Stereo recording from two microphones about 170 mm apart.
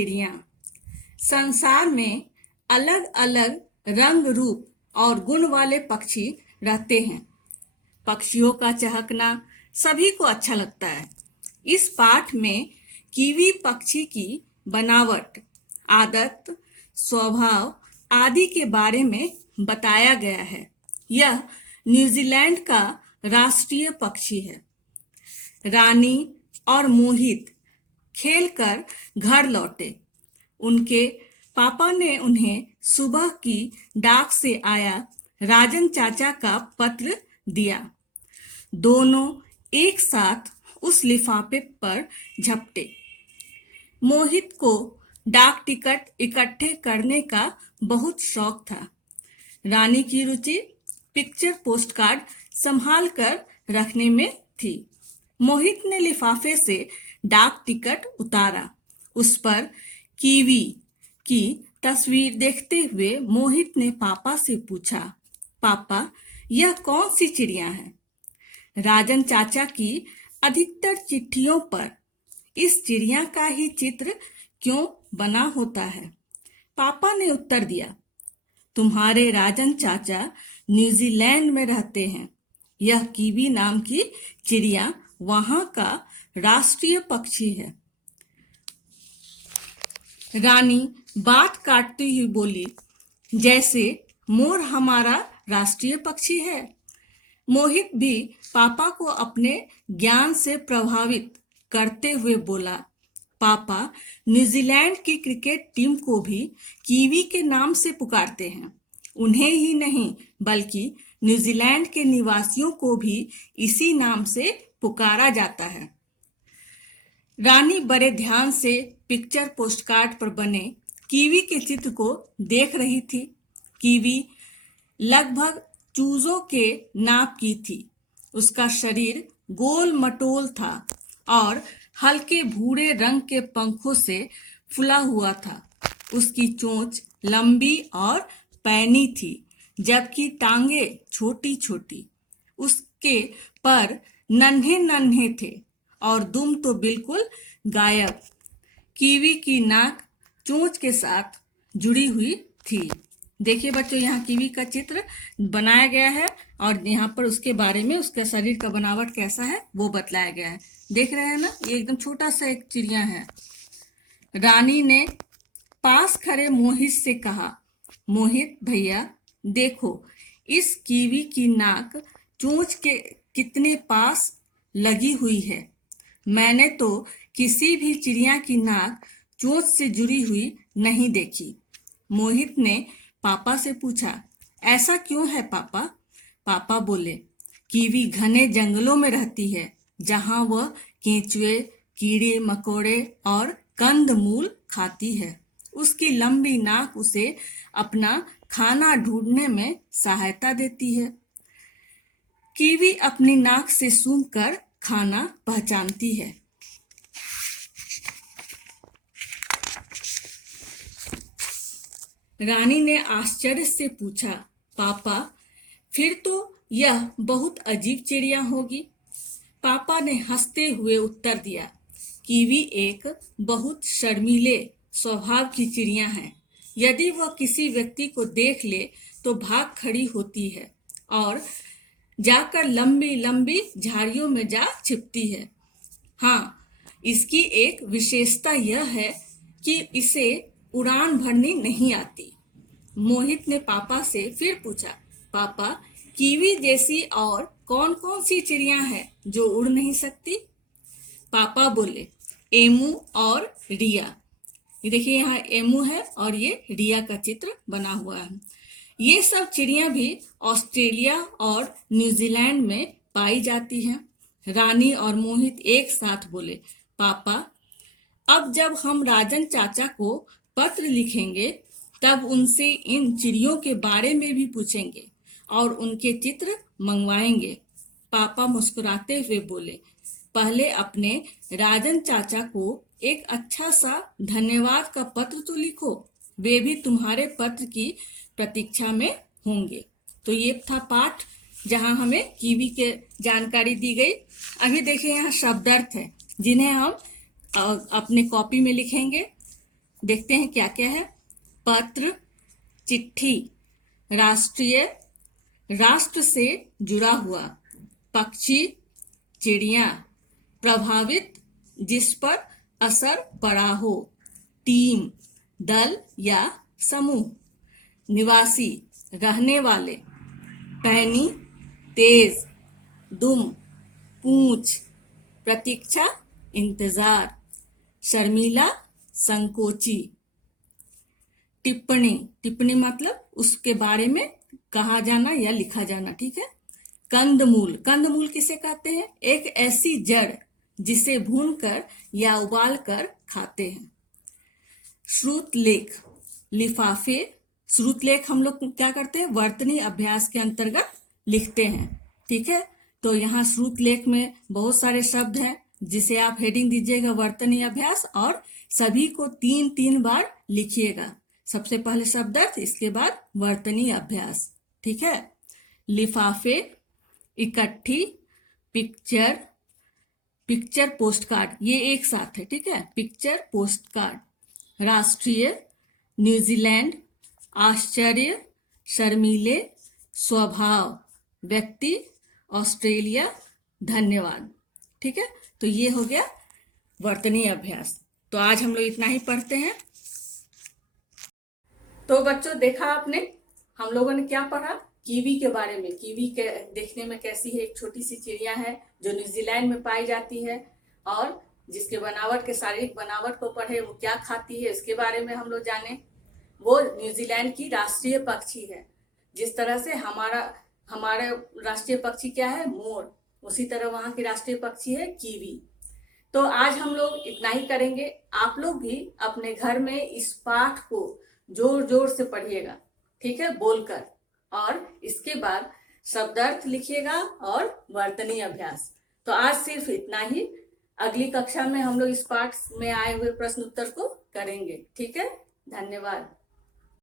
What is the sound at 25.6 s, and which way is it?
A woman's voice, 50° left (ahead or behind).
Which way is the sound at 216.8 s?
55° left (ahead or behind).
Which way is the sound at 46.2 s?
45° left (ahead or behind).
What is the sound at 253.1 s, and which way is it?
Speech, 50° left (ahead or behind).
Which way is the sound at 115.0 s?
50° left (ahead or behind).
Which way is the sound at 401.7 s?
5° left (ahead or behind).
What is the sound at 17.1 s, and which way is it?
A woman's voice, 50° left (ahead or behind).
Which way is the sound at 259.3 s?
50° left (ahead or behind).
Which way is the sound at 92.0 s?
50° left (ahead or behind).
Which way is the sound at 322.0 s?
50° left (ahead or behind).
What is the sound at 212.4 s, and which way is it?
Speech, 55° left (ahead or behind).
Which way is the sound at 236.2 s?
55° left (ahead or behind).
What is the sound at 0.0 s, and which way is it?
A woman's voice, 55° left (ahead or behind).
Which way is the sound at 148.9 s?
60° left (ahead or behind).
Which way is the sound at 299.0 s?
50° left (ahead or behind).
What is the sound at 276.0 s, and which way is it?
A woman's voice, 50° left (ahead or behind).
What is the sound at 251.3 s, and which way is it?
Speech, 50° left (ahead or behind).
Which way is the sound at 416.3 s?
5° left (ahead or behind).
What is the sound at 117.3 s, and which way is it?
A woman's voice, 45° left (ahead or behind).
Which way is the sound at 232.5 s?
60° left (ahead or behind).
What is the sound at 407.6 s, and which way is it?
A woman's voice, centre (ahead or behind).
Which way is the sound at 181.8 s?
55° left (ahead or behind).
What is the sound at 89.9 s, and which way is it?
Speech, 45° left (ahead or behind).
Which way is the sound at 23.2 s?
45° left (ahead or behind).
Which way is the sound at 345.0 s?
55° left (ahead or behind).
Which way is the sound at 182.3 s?
50° left (ahead or behind).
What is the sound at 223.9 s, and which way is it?
Speech, 55° left (ahead or behind).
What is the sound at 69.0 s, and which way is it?
Speech, 45° left (ahead or behind).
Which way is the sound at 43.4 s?
10° left (ahead or behind).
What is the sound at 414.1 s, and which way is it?
A woman's voice, centre (ahead or behind).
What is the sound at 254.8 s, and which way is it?
A woman's voice, 45° left (ahead or behind).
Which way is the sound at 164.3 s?
65° left (ahead or behind).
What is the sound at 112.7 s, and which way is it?
Speech, 30° left (ahead or behind).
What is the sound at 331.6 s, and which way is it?
A woman's voice, 50° left (ahead or behind).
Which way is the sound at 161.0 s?
55° left (ahead or behind).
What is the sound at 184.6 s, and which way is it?
Speech, 50° left (ahead or behind).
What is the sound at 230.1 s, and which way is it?
Speech, 60° left (ahead or behind).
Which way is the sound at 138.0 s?
45° left (ahead or behind).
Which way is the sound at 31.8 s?
45° left (ahead or behind).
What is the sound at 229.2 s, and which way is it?
Speech, 60° left (ahead or behind).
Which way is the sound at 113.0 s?
45° left (ahead or behind).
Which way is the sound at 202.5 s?
50° left (ahead or behind).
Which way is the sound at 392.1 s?
Centre (ahead or behind).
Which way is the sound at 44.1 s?
50° left (ahead or behind).